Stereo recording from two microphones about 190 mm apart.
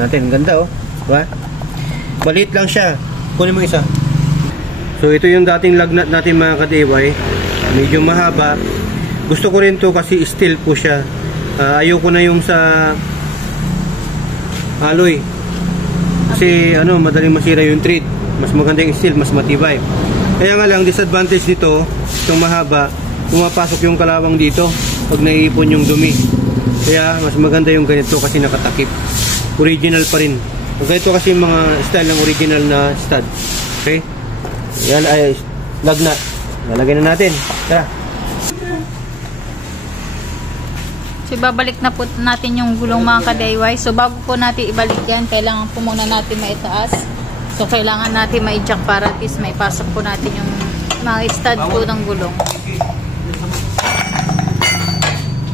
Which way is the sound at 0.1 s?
50° right (ahead or behind).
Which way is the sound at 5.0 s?
65° right (ahead or behind).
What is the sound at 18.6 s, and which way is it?
Speech, 55° right (ahead or behind).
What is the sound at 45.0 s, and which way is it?
Speech, 20° right (ahead or behind).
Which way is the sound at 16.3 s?
55° right (ahead or behind).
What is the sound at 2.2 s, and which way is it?
Speech, 50° right (ahead or behind).